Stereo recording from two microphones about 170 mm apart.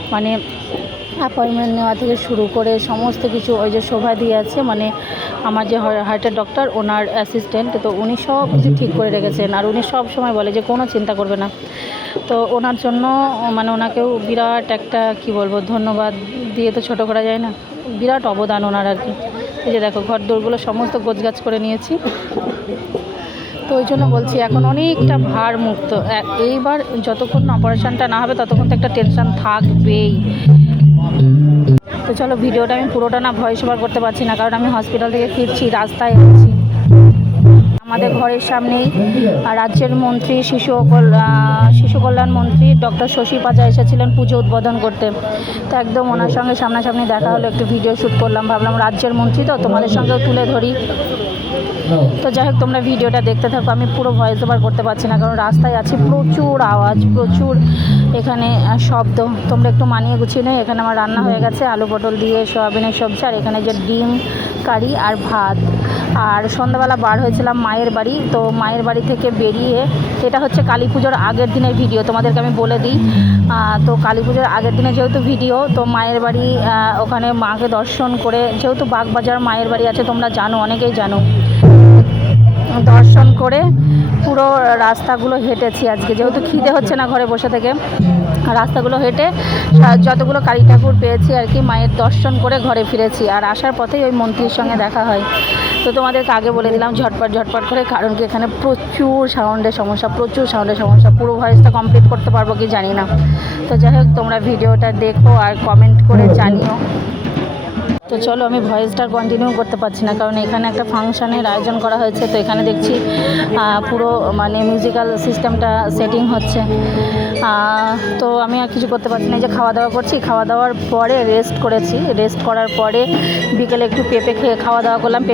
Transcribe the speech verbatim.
মানে অ্যাপয়েন্টমেন্ট নেওয়া থেকে শুরু করে সমস্ত কিছু। ওই যে শোভা দিয়ে আছে মানে আমার যে হার্টের ডক্টর ওনার অ্যাসিস্ট্যান্ট, তো উনি সব কিছু ঠিক করে রেখেছেন। আর উনি সব সময় বলে যে কোনো চিন্তা করবে না। তো ওনার জন্য মানে ওনাকেও বিরাট একটা কি বলবো ধন্যবাদ দিয়ে তো ছোটো করা যায় না, বিরাট অবদান ওনার আর কি। এই যে দেখো ঘর দৌড়গুলো সমস্ত গোছগাছ করে নিয়েছি। তো ওই জন্য বলছি এখন অনেকটা ভার মুক্ত। এইবার যতক্ষণ অপারেশানটা না হবে ততক্ষণ তো একটা টেনশান থাকবেই। তো চলো ভিডিওটা আমি পুরোটা না ভয়েস ওভার করতে পারছি না, কারণ আমি হসপিটাল থেকে ফিরছি, রাস্তায় আছি। আমাদের ঘরের সামনেই রাজ্যের মন্ত্রী শিশু শিশু কল্যাণ মন্ত্রী ডক্টর শশী পাজা এসেছিলেন পুজো উদ্বোধন করতে। তো একদম ওনার সঙ্গে সামনাসামনি দেখা হলো, একটু ভিডিও শ্যুট করলাম, ভাবলাম রাজ্যের মন্ত্রী তো তোমাদের সঙ্গেও তুলে ধরি। তো যাই হোক তোমরা ভিডিওটা দেখতে থাকো, আমি পুরো ভয়েস ওভার করতে পারছি না কারণ রাস্তায় আছি, প্রচুর আওয়াজ, প্রচুর এখানে শব্দ। তোমরা একটু মানিয়ে গুছিয়ে নেই। এখানে আমার রান্না হয়ে গেছে আলু পটল দিয়ে সয়াবিনের সবজি, আর এখানে যে ডিম কারি আর ভাত। আর সন্ধ্যাবেলা বার হয়েছিলাম মায়ের বাড়ি। তো মায়ের বাড়ি থেকে বেরিয়ে, এটা হচ্ছে কালী পুজোর আগের দিনের ভিডিও, তোমাদেরকে আমি বলে দিই। তো কালী পুজোর আগের দিনে যেহেতু ভিডিও, তো মায়ের বাড়ি ওখানে মাকে দর্শন করে, যেহেতু বাগবাজার মায়ের বাড়ি আছে তোমরা জানো, অনেকেই জানো, দর্শন করে পুরো রাস্তাগুলো হেঁটেছি আজকে, যেহেতু খিদে হচ্ছে না ঘরে বসে থেকে। রাস্তাগুলো হেঁটে যতগুলো কালী ঠাকুর পেয়েছি আর কি মায়ের দর্শন করে ঘরে ফিরেছি। আর আসার পথেই ওই মন্ত্রীর সঙ্গে দেখা হয়। তো তোমাদেরকে আগে বলে দিলাম ঝটপট ঝটপট করে, কারণ কি এখানে প্রচুর সাউন্ডের সমস্যা, প্রচুর সাউন্ডের সমস্যা। পুরো ভয়েসটা কমপ্লিট করতে পারবো কি জানি না। তো যাই হোক তোমরা ভিডিওটা দেখো আর কমেন্ট করে জানিও। তো চলো আমি ভয়েসটা কন্টিনিউ করতে পারছি না, কারণ এখানে একটা ফাংশানের আয়োজন করা হয়েছে। তো এখানে দেখছি পুরো মানে মিউজিক্যাল সিস্টেমটা সেটিং হচ্ছে। তো আমি আর কিছু করতে পারছি না, যে খাওয়া দাওয়া করছি, খাওয়া দাওয়ার পরে রেস্ট করেছি, রেস্ট করার পরে বিকেলে একটু পেঁপে খেয়ে খাওয়া দাওয়া করলাম।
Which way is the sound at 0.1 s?
10° right (ahead or behind).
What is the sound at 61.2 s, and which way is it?
Speech, 10° right (ahead or behind).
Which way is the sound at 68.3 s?
10° right (ahead or behind).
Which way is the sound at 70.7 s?
20° right (ahead or behind).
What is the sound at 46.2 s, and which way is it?
Speech, 15° left (ahead or behind).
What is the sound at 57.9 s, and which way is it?
Speech, 25° left (ahead or behind).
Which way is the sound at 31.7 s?
5° left (ahead or behind).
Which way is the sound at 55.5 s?
15° left (ahead or behind).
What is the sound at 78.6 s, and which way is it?
A woman's voice, 10° right (ahead or behind).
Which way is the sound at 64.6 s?
10° left (ahead or behind).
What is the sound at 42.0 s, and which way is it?
Speech, 5° left (ahead or behind).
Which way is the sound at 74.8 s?
10° left (ahead or behind).